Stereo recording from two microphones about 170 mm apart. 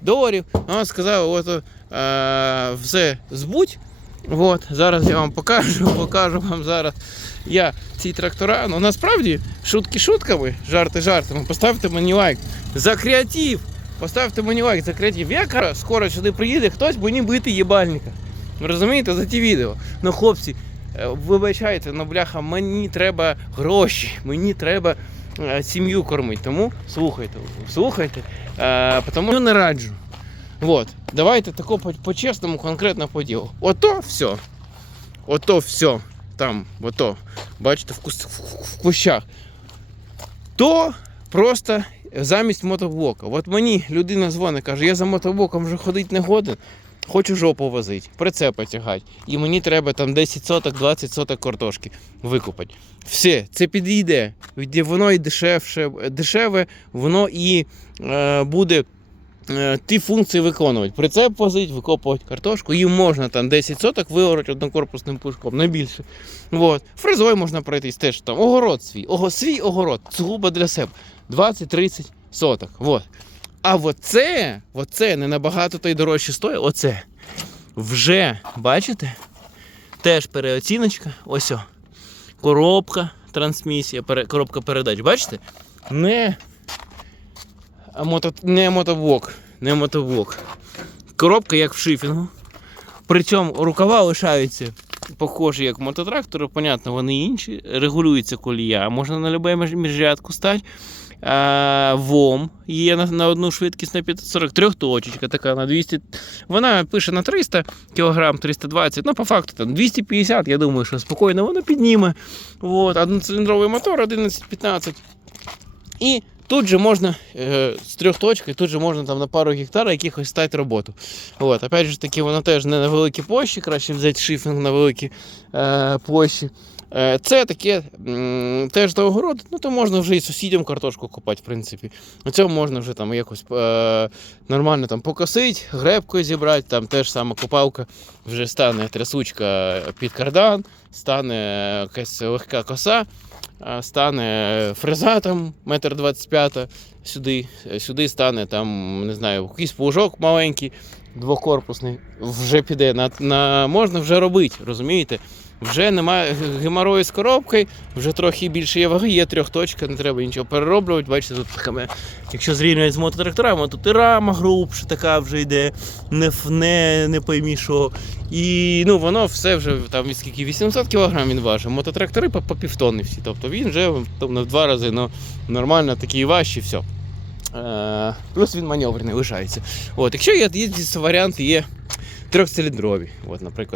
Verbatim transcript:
доларів. Вона сказала, от, е, все збудь. От, зараз я вам покажу, покажу вам зараз я ці трактора. Ну, насправді, шутки шутками, жарти жартами. Поставте мені лайк за креатив. Поставте мені лайк за креатив. Як скоро сюди приїде хтось, мені бити їбальника. Розумієте, за ті відео. Ну, хлопці, вибачайте, ну, бляха, мені треба гроші, мені треба е, сім'ю кормити. Тому слухайте, слухайте, е, тому не раджу. Вот, давайте тако по-чесному, конкретно по ділу. Ото все, ото все, там, ото, бачите, в, кус, в, в кущах. То просто замість мотоблока. От мені людина дзвонить, каже, я за мотоблоком вже ходити не годен, хочу жопу возити, прицепа тягати. І мені треба там десять соток, двадцять соток картошки викупати. Все, це підійде. Воно і дешевше, дешеве, воно і е, буде ті функції виконувати. Прицеп возить, викопувати картошку, їм можна там десять соток виорати однокорпусним пушком, не більше. Вот. Фрезою можна пройтись теж там. Огород свій, Ого, свій огород, сугубо для себе. двадцять-тридцять соток. Вот. А оце, оце не набагато то й дорожче стоїть, оце. Вже, бачите? Теж переоціночка, ось о. Коробка, трансмісія, пере, коробка передач, бачите? Не Мото, не мотоблок, не мотоблок. Коробка як в шифінгу. Причому рукава лишаються похожі як в мототрактору, понятно, вони інші. Регулюється колія, можна на будь-яку міжрядку стати. А, ВОМ є на, на одну швидкість на п'ятсот сорок, трьохточечка така на двісті. Вона пише на триста кілограм, триста двадцять, ну по факту там двісті п'ятдесят, я думаю, що спокійно вона підніме. Вот, одноциліндровий мотор, одинадцять п'ятнадцять. І тут же можна, е, з трьох точок, тут же можна там на пару гектарів якихось стати роботу. От, опять же таки, воно теж не на великі площі, краще взяти шифінг на великі е, площі. Е, це таке, м, теж до огороду, ну то можна вже і сусідям картошку копати, в принципі. На цьому можна вже там якось е, нормально там покосити, гребкою зібрати, там теж сама копалка, вже стане трясучка під кардан, стане якась легка коса. Стане фреза там метр двадцять п'ять, сюди, сюди стане там, не знаю, якийсь плужок маленький, двокорпусний, вже піде, на, на, можна вже робити, розумієте? Вже немає геморою з коробкою, вже трохи більше є ваги, є трьохточка, не треба нічого перероблювати, бачите, тут така, якщо зрівнювати з мототракторами, тут і рама грубша така вже йде, не, не, не поймі що. І ну, воно все вже, там скільки, вісімсот кілограм він важить, мототрактори по, по півтонни всі, тобто він вже там, в два рази ну, нормально такий важчий, все. Е, плюс він маневрений лишається. От, якщо є, є варіанти, є трьохциліндрові, от, наприклад.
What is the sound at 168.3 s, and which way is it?
Speech, centre (ahead or behind).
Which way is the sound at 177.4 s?
20° left (ahead or behind).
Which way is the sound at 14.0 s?
20° left (ahead or behind).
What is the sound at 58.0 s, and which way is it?
Speech, 5° left (ahead or behind).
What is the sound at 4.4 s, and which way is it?
Speech, 25° left (ahead or behind).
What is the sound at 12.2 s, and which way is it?
Speech, 15° left (ahead or behind).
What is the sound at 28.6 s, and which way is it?
Speech, 10° left (ahead or behind).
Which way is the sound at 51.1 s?
25° left (ahead or behind).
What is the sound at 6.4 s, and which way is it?
Speech, 35° left (ahead or behind).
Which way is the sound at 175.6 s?
20° left (ahead or behind).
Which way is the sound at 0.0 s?
5° left (ahead or behind).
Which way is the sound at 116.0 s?
20° left (ahead or behind).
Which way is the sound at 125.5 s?
20° left (ahead or behind).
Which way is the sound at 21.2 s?
15° left (ahead or behind).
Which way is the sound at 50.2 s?
Centre (ahead or behind).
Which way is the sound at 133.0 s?
5° right (ahead or behind).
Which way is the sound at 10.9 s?
25° left (ahead or behind).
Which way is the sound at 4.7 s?
35° left (ahead or behind).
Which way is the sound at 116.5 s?
Centre (ahead or behind).